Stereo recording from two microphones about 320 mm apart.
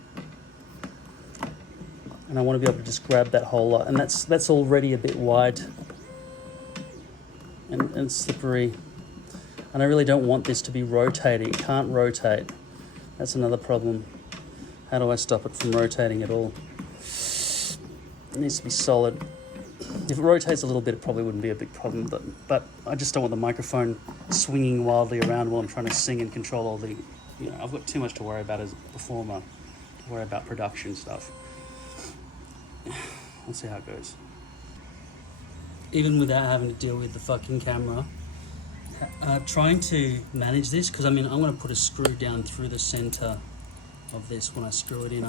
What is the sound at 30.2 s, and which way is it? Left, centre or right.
Speech, centre.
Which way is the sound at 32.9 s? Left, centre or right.
Centre.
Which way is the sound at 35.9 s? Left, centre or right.
Centre.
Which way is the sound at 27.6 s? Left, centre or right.
Centre.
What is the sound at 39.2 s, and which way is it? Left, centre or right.
Speech, centre.